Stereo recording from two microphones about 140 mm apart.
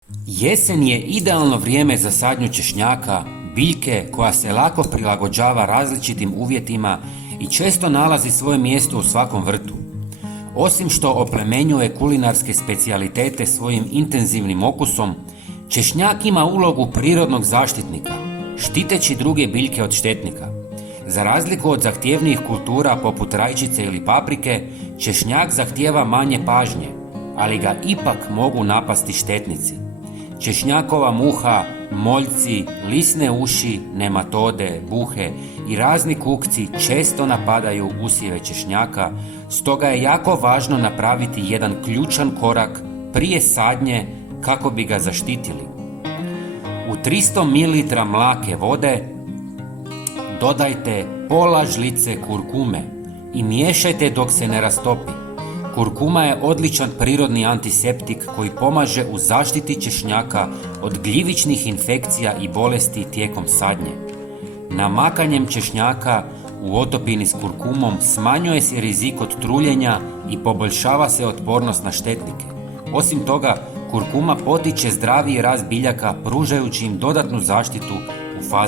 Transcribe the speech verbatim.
Jesen je idealno vrijeme za sadnju češnjaka, biljke koja se lako prilagođava različitim uvjetima i često nalazi svoje mjesto u svakom vrtu. Osim što oplemenjuje kulinarske specijalitete svojim intenzivnim okusom, češnjak ima ulogu prirodnog zaštitnika, štiteći druge biljke od štetnika. Za razliku od zahtjevnijih kultura poput rajčice ili paprike, češnjak zahtijeva manje pažnje, ali ga ipak mogu napasti štetnici. Češnjakova muha, moljci, lisne uši, nematode, buhe i razni kukci često napadaju usjeve češnjaka, stoga je jako važno napraviti jedan ključan korak prije sadnje kako bi ga zaštitili. U tristo mililitara mlake vode dodajte pola žlice kurkume i miješajte dok se ne rastopi. Kurkuma je odličan prirodni antiseptik koji pomaže u zaštiti češnjaka od gljivičnih infekcija i bolesti tijekom sadnje. Namakanjem češnjaka u otopini s kurkumom smanjuje se rizik od truljenja i poboljšava se otpornost na štetnike. Osim toga, kurkuma potiče zdraviji rast biljaka pružajući im dodatnu zaštitu u fazi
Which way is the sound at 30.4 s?
65° right (ahead or behind).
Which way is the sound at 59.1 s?
60° right (ahead or behind).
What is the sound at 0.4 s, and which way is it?
Speech, 50° right (ahead or behind).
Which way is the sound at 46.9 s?
60° right (ahead or behind).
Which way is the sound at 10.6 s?
65° right (ahead or behind).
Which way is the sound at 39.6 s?
60° right (ahead or behind).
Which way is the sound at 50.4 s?
60° right (ahead or behind).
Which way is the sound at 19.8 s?
65° right (ahead or behind).